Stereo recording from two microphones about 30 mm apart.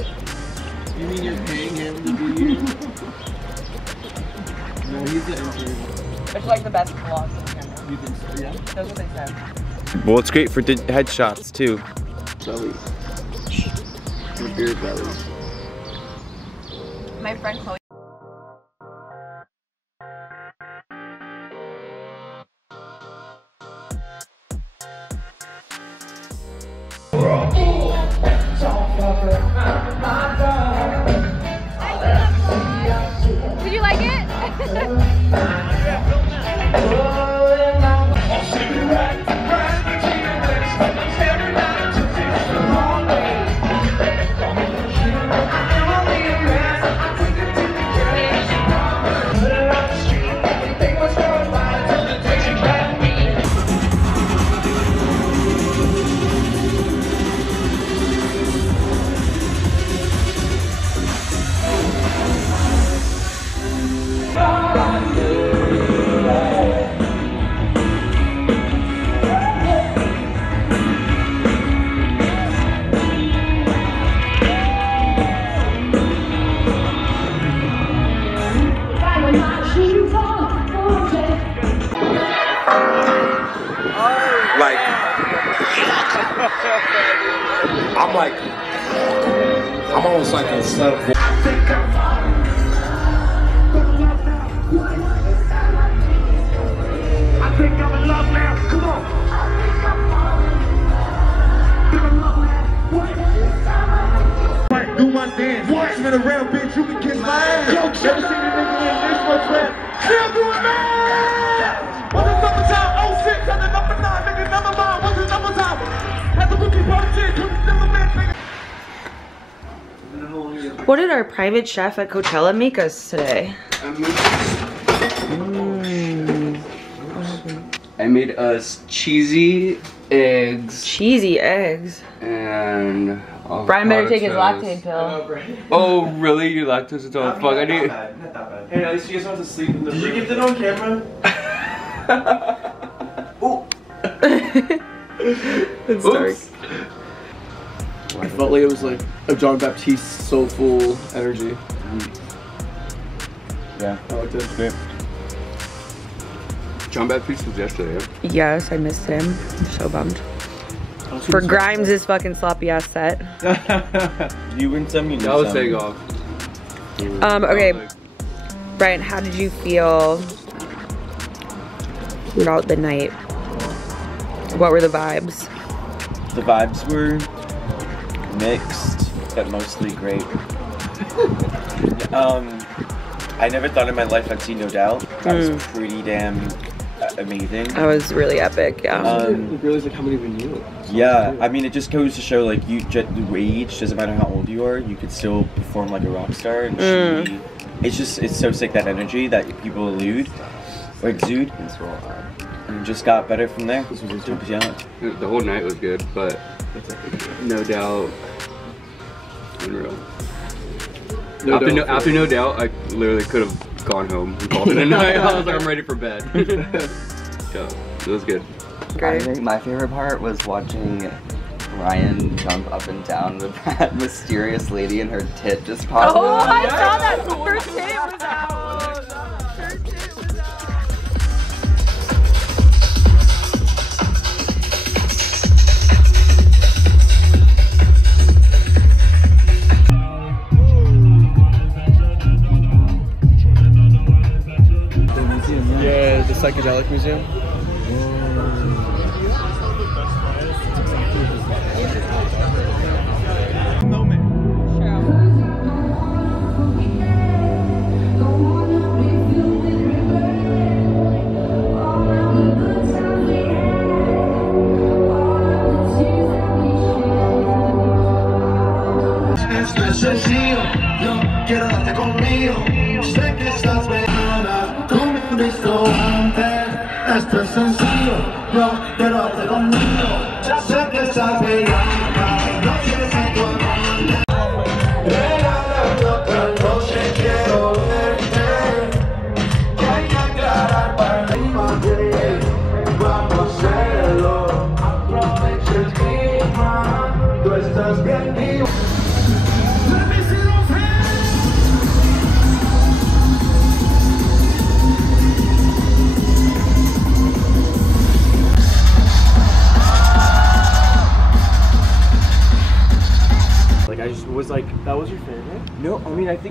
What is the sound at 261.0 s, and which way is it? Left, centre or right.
Music, right.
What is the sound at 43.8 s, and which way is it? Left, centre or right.
Music, right.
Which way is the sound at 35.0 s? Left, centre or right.
Centre.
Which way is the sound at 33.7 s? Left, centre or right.
Centre.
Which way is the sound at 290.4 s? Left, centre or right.
Centre.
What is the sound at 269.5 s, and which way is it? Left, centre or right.
Music, left.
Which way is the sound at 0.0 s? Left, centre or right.
Centre.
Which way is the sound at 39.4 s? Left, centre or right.
Centre.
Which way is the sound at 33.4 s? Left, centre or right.
Centre.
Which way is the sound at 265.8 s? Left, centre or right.
Right.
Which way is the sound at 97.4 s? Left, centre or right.
Centre.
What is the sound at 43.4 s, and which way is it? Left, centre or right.
Music, centre.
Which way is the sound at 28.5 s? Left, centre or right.
Centre.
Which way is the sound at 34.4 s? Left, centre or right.
Centre.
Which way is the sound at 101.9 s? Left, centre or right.
Right.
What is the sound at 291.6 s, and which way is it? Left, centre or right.
Music, centre.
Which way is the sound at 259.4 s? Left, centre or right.
Right.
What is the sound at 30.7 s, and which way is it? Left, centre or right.
Music, right.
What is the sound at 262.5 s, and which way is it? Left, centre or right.
Music, right.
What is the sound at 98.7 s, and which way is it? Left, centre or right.
Music, right.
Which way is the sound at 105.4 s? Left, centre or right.
Centre.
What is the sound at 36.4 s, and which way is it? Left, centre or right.
Music, right.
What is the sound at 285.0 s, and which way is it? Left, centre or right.
Music, centre.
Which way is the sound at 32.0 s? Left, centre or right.
Centre.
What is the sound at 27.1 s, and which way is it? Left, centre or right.
Music, centre.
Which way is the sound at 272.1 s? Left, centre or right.
Left.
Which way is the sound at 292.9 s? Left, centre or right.
Centre.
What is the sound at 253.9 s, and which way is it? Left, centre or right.
Music, left.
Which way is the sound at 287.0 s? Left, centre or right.
Centre.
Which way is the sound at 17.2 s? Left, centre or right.
Right.